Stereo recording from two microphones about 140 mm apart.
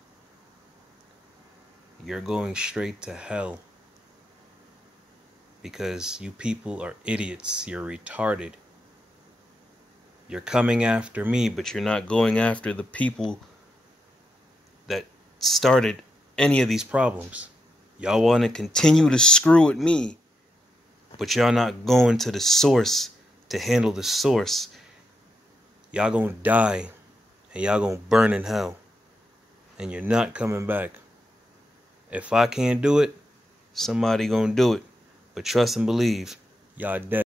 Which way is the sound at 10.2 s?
5° right (ahead or behind).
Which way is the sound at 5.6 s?
5° right (ahead or behind).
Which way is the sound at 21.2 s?
Centre (ahead or behind).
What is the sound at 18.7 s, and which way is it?
Speech, 5° left (ahead or behind).